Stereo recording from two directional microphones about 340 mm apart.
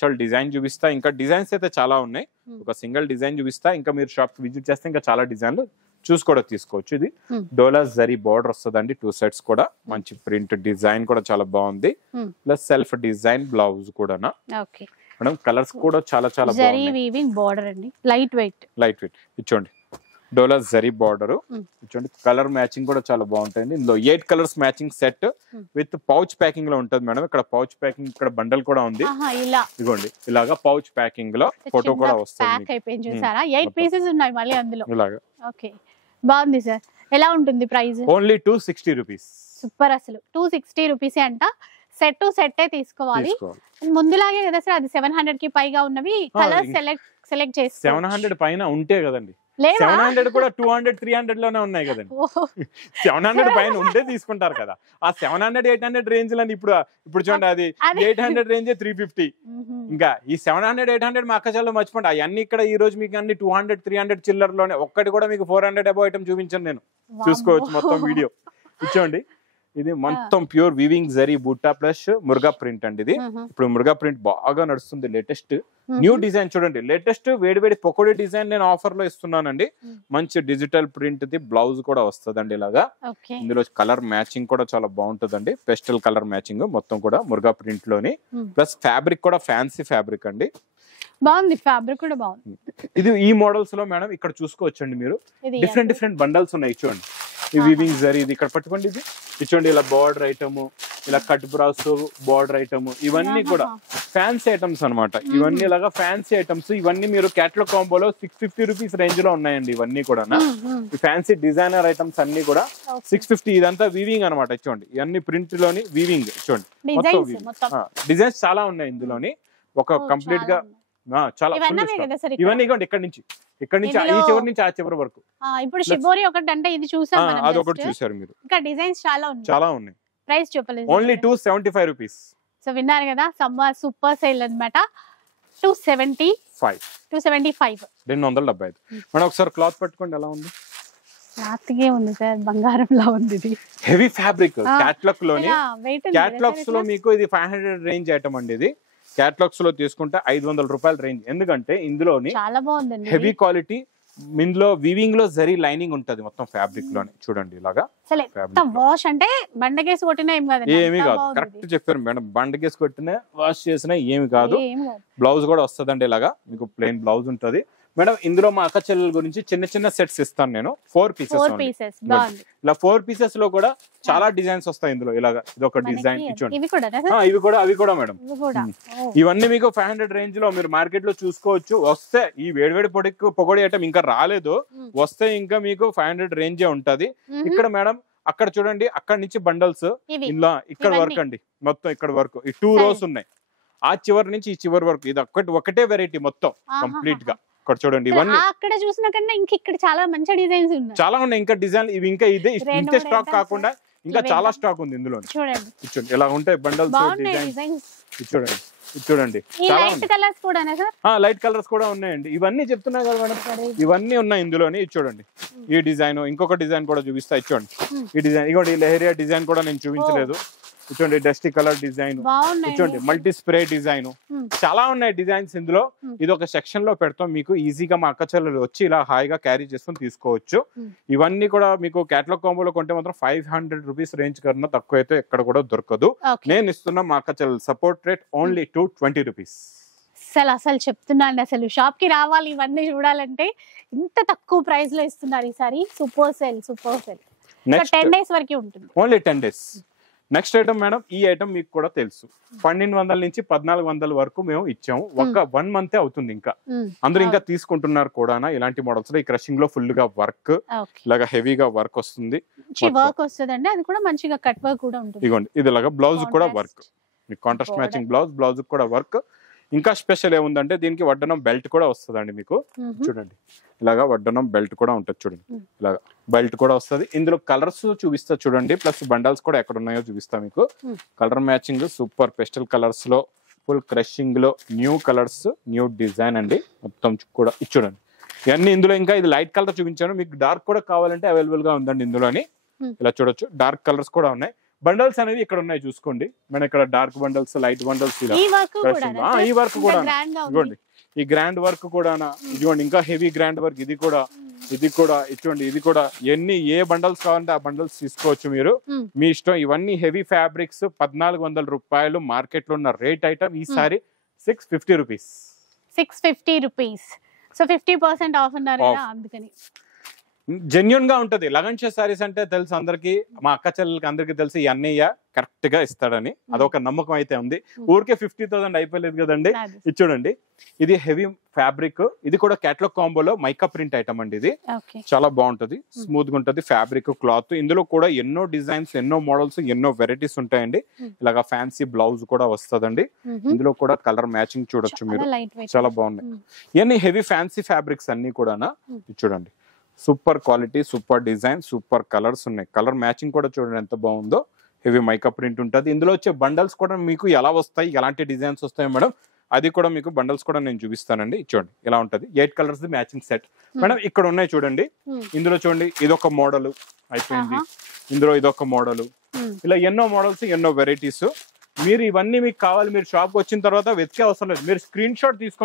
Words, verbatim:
చల్ డిజైన్ చూపిస్తా ఇంకా డిజైన్స్ అయితే చాలా ఉన్నాయి ఒక సింగిల్ డిజైన్ చూపిస్తా ఇంకా మీరు షాప్ కి విజిట్ చేస్తే ఇంకా చాలా డిజైన్లు చూసి కూడా తీసుకోవచ్చు ఇది డోలా జరీ బోర్డర్ వస్తుందండి టూ సెట్స్ కూడా మంచి ప్రింట్ డిజైన్ కూడా చాలా బాగుంది ప్లస్ సెల్ఫ్ డిజైన్ బ్లౌజ్ కూడానా ఓకే మేడం కలర్స్ కూడా చాలా చాలా బాగున్నాయి జరీ వీవింగ్ బోర్డర్ అండి లైట్ వెయిట్ లైట్ వెయిట్ ఇచ్చోండి డోలా జరీ బార్డర్ చూడండి కలర్ మ్యాచింగ్ కూడా చాలా బాగుంటుంది ఇందులో eight colours matching set with pouch packing లో ఉంటుంది మేడం ఇక్కడ పౌచ్ ప్యాకింగ్ ఇక్కడ బండల్ కూడా ఉంది ఇదిగోండి ఇలాగా పౌచ్ ప్యాకింగ్ లో ఫోటో కూడా వస్తుంది ఎయిట్ పీసెస్ ఉన్నాయి మళ్ళీ అందులో ఇలాగా ఓకే బాగుంది సార్ ఎలా ఉంటుంది price only two sixty rupees super అసలు టూ సిక్స్టీ రూపీస్ అంట సెట్ టు సెట్ తీసుకోవాలి ముందులాగే కదా సార్ అది సెవెన్ హండ్రెడ్ కి పైగా ఉన్నవి కలర్ సెలెక్ట్ సెలెక్ట్ చేసి సెవెన్ హండ్రెడ్ పైన ఉంటే కదండి సెవెన్ హండ్రెడ్ కూడా టూ హండ్రెడ్ త్రీ హండ్రెడ్ లోనే ఉన్నాయి కదండి సెవెన్ హండ్రెడ్ పైన ఉంటే తీసుకుంటారు కదా ఆ seven hundred eight hundred range లో ఇప్పుడు ఇప్పుడు చూడండి అది eight hundred range three fifty ఇంకా ఈ సెవెన్ హండ్రెడ్ ఎయిట్ హండ్రెడ్ మా అక్కచాల్లో మర్చిపోండి అవన్నీ ఇక్కడ ఈ రోజు మీకు అన్ని టూ హండ్రెడ్ త్రీ హండ్రెడ్ చిల్లర్ లోనే ఒక్కటి కూడా మీకు ఫోర్ హండ్రెడ్ అబౌవ్ ఐటమ్ చూపించాను నేను చూసుకోవచ్చు మొత్తం వీడియో ఇచ్చోండి ఇది మొత్తం ప్యూర్ వీవింగ్ జరీ బూటా ప్లస్ మురుగా ప్రింట్ అండి ఇది ఇప్పుడు మురుగా ప్రింట్ బాగా నడుస్తుంది లేటెస్ట్ న్యూ డిజైన్ చూడండి లేటెస్ట్ వేడి వేడి పొకోడి డిజైన్ నేను ఆఫర్ లో ఇస్తున్నానండి మంచి డిజిటల్ ప్రింట్ ది బ్లౌజ్ కూడా వస్తుందండి ఇలాగా ఇందులో కలర్ మ్యాచింగ్ కూడా చాలా బాగుంటుందండి పెస్టల్ కలర్ మ్యాచింగ్ మొత్తం కూడా మురుగా ప్రింట్ లోని ప్లస్ ఫ్యాబ్రిక్ కూడా ఫ్యాన్సీ ఫ్యాబ్రిక్ అండి బాగుంది ఫ్యాబ్రిక్ కూడా బాగుంది ఇది ఈ మోడల్స్ లో మేడం ఇక్కడ చూసుకోవచ్చండి మీరు డిఫరెంట్ డిఫరెంట్ బండల్స్ ఉన్నాయి చూడండి ఈ వీవింగ్ జరీ ఇది ఇక్కడ పట్టుకోండి ఇది ఇచ్చోండి ఇలా బార్డర్ ఐటమ్ ఇలా కట్ బ్రౌస్ బార్డర్ ఐటమ్ ఇవన్నీ కూడా ఫ్యాన్సీ ఐటమ్స్ అనమాట ఇవన్నీ ఇలాగా ఫ్యాన్సీ ఐటమ్స్ ఇవన్నీ మీరు catalogue కాంబోలో six fifty rupees range లో ఉన్నాయండి ఇవన్నీ కూడా ఈ ఫ్యాన్సీ డిజైనర్ ఐటమ్స్ అన్ని కూడా సిక్స్ ఫిఫ్టీ ఇదంతా వీవింగ్ అనమాట ఇచ్చోండి ఇవన్నీ ప్రింట్ లోని వీవింగ్ ఇచ్చోండి డిజైన్స్ చాలా ఉన్నాయి ఇందులోని ఒక కంప్లీట్ గా చాలా ఇవన్నీ ఇవ్వండి ఇక్కడ నుంచి ఇక్కడ నుంచి ఈ చివరి నుంచి ఆ చివరి వరకు ఇప్పుడు షిబోరి ఒకటి అంటే ఇది చూసాం మనం అది ఒకటి చూసారు మీరు ఇంకా డిజైన్స్ చాలా ఉన్నాయి చాలా ఉన్నాయి ప్రైస్ చెప్పలేదు only two seventy five rupees so విన్నారు కదా సమ్మర్ సూపర్ సేల్ అన్నమాట two seventy five two seventy five రెండు వందల డెబ్బై ఐదు మనం ఒకసారి క్లాత్ పట్టుకోండి ఎలా ఉంది క్లాత్గే ఉంది సార్ బంగారం లా ఉంది ఇది హెవీ ఫ్యాబ్రిక్ క్యాటలాగ్ లోని క్యాటలాగ్స్ లో మీకు ఇది ఫైవ్ హండ్రెడ్ రేంజ్ ఐటమ్ అండి ఇది క్యాటలాగ్స్ లో తీసుకుంటే ఐదు వందల రూపాయల రేంజ్ ఎందుకంటే ఇందులోని చాలా బాగుందండి హెవీ క్వాలిటీ ఇందులో వీవింగ్ లో జరీ లైనింగ్ ఉంటది మొత్తం ఫ్యాబ్రిక్ లోనే చూడండి ఇలాగా వాష్ అంటే బండకేసి కొట్టినా ఏమి కాదు కరెక్ట్ చెప్పారు మేడం బండకేసి కొట్టినా వాష్ చేసినా ఏమి కాదు బ్లౌజ్ కూడా వస్తుందండి ఇలాగా మీకు ప్లెయిన్ బ్లౌజ్ ఉంటది మేడం ఇందులో మా అక్క చెల్లెల గురించి చిన్న చిన్న సెట్స్ ఇస్తాను నేను ఫోర్ పీసెస్ ఇలా ఫోర్ పీసెస్ లో కూడా చాలా డిజైన్స్ వస్తాయి ఇందులో ఇలాగా ఇది ఒక డిజైన్ ఇచ్చోండి ఇవి కూడా అవి కూడా మేడం ఇవన్నీ మీకు ఫైవ్ హండ్రెడ్ రేంజ్ లో మీరు మార్కెట్ లో చూసుకోవచ్చు వస్తే ఈ వేడివేడి పొడి పొగడి ఐటమ్ ఇంకా రాలేదు వస్తే ఇంకా మీకు ఫైవ్ హండ్రెడ్ రేంజే ఉంటది ఇక్కడ మేడం అక్కడ చూడండి అక్కడ నుంచి బండల్స్ ఇలా ఇక్కడ వర్క్ అండి మొత్తం ఇక్కడ వర్క్ ఈ టూ రోస్ ఉన్నాయి ఆ చివరి నుంచి ఈ చివరి వరకు ఇది ఒకటి ఒకటే వెరైటీ మొత్తం కంప్లీట్ గా. ఇక్కడ చూడండి ఇవన్నీ అక్కడ చూసిన కన్నా ఇంకా ఇక్కడ చాలా మంచి డిజైన్స్ ఉన్నాయి, చాలా ఉన్నాయి ఇంకా డిజైన్. ఇవి ఇంకా ఇదే ఇంతే స్టాక్ కాకుండా ఇంకా చాలా స్టాక్ ఉంది ఇందులో. చూడండి చూడండి ఎలా ఉంటాయి బండల్స్ డిజైన్స్. చూడండి చూడండి లైట్ కలర్స్ కూడా లైట్ కలర్స్ కూడా ఉన్నాయండి. ఇవన్నీ చెప్తున్నా కదా మేడం, ఇవన్నీ ఉన్నాయి ఇందులోని. చూడండి ఈ డిజైన్, ఇంకొక డిజైన్ కూడా చూపిస్తా. చూడండి ఈ డిజైన్, ఇగోండి ఈ లెహరియా డిజైన్ కూడా నేను చూపించలేదు. చూడండి డస్టీ కలర్ డిజైన్, చూడండి మల్టీ స్ప్రే డిజైన్, చాలా ఉన్నాయి డిజైన్స్ ఇందులో. ఇది ఒక సెక్షన్ లో పెడతాం మీకు ఈజీగా మా అక్క చెల్లెలు వచ్చి ఇలా హాయిగా క్యారీ చేసుకుని తీసుకోవచ్చు. ఇవన్నీ కూడా మీకు క్యాటలాగ్ కాంబోలో కొంటే మాత్రం ఫైవ్ హండ్రెడ్ రూపీస్ రేంజ్ కన్నా తక్కువ అయితే ఎక్కడ కూడా దొరకదు. నేను ఇస్తున్నా మా అక్క చెల్లెలు support rate only two twenty rupees. అసలు అసలు చెప్తున్నాండి, అసలు షాప్ కి రావాలి ఇవన్నీ చూడాలంటే. ఇంత తక్కువ ప్రైస్ లో ఇస్తున్నారు ఈసారి. Super sale super sale. Ten days వరకు ఉంటుంది, only ten days. Next item madam, ఈ ఐటమ్ మీకు కూడా తెలుసు, పన్నెండు వందల నుంచి పద్నాలుగు వందల వరకు మేము ఇచ్చాము. ఒక వన్ మంత్ అవుతుంది, ఇంకా అందరూ ఇంకా తీసుకుంటున్నారు కూడా. ఇలాంటి మోడల్స్ లో ఈ క్రషింగ్ లో ఫుల్ గా వర్క్, ఇలాగా హెవీగా వర్క్ వస్తుంది, వర్క్ వస్తుంది. అది కూడా మంచిగా కట్ వర్క్ కూడా ఉంటుంది. ఇదిగోండి ఇది ఇలాగా బ్లౌజ్ కూడా వర్క్, మీకు కాంట్రాస్ట్ మ్యాచింగ్ బ్లౌజ్, బ్లౌజ్ కూడా వర్క్. ఇంకా స్పెషల్ ఏముందంటే దీనికి వడ్డనం బెల్ట్ కూడా వస్తుందండి మీకు. చూడండి ఇలాగా వడ్డనం బెల్ట్ కూడా ఉంటుంది. చూడండి ఇలాగా బెల్ట్ కూడా వస్తుంది. ఇందులో కలర్స్ చూపిస్తా చూడండి, ప్లస్ బండల్స్ కూడా ఎక్కడ ఉన్నాయో చూపిస్తా మీకు. Colour matching super pastel colours లో, ఫుల్ క్రషింగ్ లో, న్యూ కలర్స్, న్యూ డిజైన్ అండి మొత్తం కూడా. చూడండి ఇవన్నీ ఇందులో. ఇంకా ఇది లైట్ కలర్ చూపించాను, మీకు డార్క్ కూడా కావాలంటే అవైలబుల్ గా ఉందండి ఇందులోని. ఇలా చూడొచ్చు డార్క్ కలర్స్ కూడా ఉన్నాయి. బండల్స్ అనేది ఇక్కడ ఉన్నాయి చూసుకోండి. మన ఇక్కడ డార్క్ బండల్స్, లైట్ బండల్స్, ఈ వర్క్ కూడా ఇదిగోండి. ఈ గ్రాండ్ వర్క్ కూడా ఇదిగోండి, ఇంకా హెవీ గ్రాండ్ వర్క్. ఇది కూడా ఇది కూడా ఇటువంటి ఇది కూడా ఎన్ని ఏ బండల్స్ కావాలంటే ఆ బండల్స్ తీసుకోవచ్చు మీరు, మీ ఇష్టం. ఇవన్నీ హెవీ ఫ్యాబ్రిక్స్. పద్నాలుగు వందల రూపాయలు మార్కెట్ లో ఉన్న రేట్ ఐటమ్ ఈసారి six fifty rupees six fifty rupees so fifty percent of ఉన్నారు అందుకని. జెన్యున్ గా ఉంటది. లగన్ షే సారీస్ అంటే తెలుసు అందరికి, మా అక్క చెల్లెలకి అందరికి తెలుసు ఈ అన్నయ్య కరెక్ట్ గా ఇస్తాడని. అదొక నమ్మకం అయితే ఉంది. ఊరికే ఫిఫ్టీ థౌసండ్ అయిపోలేదు కదండి. ఇది చూడండి, ఇది హెవీ ఫ్యాబ్రిక్. ఇది కూడా క్యాటలాగ్ కాంబోలో మైకా ప్రింట్ ఐటమ్ అండి. ఇది చాలా బాగుంటది, స్మూత్ గా ఉంటది ఫ్యాబ్రిక్, క్లాత్. ఇందులో కూడా ఎన్నో డిజైన్స్, ఎన్నో మోడల్స్, ఎన్నో వెరైటీస్ ఉంటాయండి. ఇలాగా ఫ్యాన్సీ బ్లౌజ్ కూడా వస్తుందండి. ఇందులో కూడా కలర్ మ్యాచింగ్ చూడొచ్చు మీరు, చాలా బాగున్నాయి. ఇవన్నీ హెవీ ఫ్యాన్సీ ఫ్యాబ్రిక్స్ అన్ని కూడా. చూడండి super quality, super design, super colours ఉన్నాయి. కలర్ మ్యాచింగ్ కూడా చూడండి ఎంత బాగుందో. హెవీ మైకా ప్రింట్ ఉంటుంది. ఇందులో వచ్చే బండల్స్ కూడా మీకు ఎలా వస్తాయి, ఎలాంటి డిజైన్స్ వస్తాయి మేడం, అది కూడా మీకు బండల్స్ కూడా నేను చూపిస్తానండి. చూడండి ఎలా ఉంటది. Eight colours the matching set madam. ఇక్కడ ఉన్నాయి చూడండి. ఇందులో చూడండి ఇదొక మోడల్ అయిపోయింది, ఇందులో ఇదొక మోడల్, ఇలా ఎన్నో మోడల్స్, ఎన్నో వెరైటీస్. మీరు ఇవన్నీ మీకు కావాలి, మీరు షాప్ వచ్చిన తర్వాత వెతికే అవసరం లేదు. మీరు స్క్రీన్ షాట్ తీసుకోండి.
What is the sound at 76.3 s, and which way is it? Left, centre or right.
Speech, centre.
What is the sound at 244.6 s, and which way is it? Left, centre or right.
A woman's voice, centre.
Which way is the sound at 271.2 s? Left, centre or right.
Centre.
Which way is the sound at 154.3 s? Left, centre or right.
Centre.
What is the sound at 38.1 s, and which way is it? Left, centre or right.
Speech, centre.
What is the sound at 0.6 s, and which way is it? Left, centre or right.
Speech, centre.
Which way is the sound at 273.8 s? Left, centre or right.
Centre.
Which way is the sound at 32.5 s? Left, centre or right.
Centre.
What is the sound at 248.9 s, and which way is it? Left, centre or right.
Speech, centre.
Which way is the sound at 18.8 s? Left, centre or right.
Centre.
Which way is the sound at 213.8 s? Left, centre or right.
Centre.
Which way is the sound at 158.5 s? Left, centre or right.
Centre.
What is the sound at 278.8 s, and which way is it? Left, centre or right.
Speech, centre.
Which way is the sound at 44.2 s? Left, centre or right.
Centre.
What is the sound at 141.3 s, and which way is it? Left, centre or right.
A woman's voice, centre.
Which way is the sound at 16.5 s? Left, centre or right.
Centre.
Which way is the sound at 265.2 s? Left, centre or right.
Centre.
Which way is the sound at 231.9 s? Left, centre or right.
Centre.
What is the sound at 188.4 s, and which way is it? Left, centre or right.
Speech, centre.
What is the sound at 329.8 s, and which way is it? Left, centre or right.
Speech, centre.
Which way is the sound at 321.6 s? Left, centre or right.
Centre.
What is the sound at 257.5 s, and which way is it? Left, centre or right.
Speech, centre.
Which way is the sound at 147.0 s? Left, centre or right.
Centre.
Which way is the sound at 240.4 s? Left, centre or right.
Centre.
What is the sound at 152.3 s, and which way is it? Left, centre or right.
A woman's voice, centre.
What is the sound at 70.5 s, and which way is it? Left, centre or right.
Speech, centre.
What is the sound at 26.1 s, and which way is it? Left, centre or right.
Speech, centre.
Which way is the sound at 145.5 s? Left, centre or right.
Centre.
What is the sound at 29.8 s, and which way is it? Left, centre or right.
Speech, centre.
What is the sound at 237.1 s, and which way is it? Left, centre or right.
Speech, centre.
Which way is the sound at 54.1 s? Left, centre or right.
Centre.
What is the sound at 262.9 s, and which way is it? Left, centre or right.
A woman's voice, centre.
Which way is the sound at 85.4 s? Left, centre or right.
Centre.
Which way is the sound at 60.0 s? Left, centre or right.
Centre.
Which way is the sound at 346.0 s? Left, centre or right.
Centre.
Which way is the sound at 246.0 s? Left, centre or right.
Right.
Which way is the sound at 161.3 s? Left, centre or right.
Centre.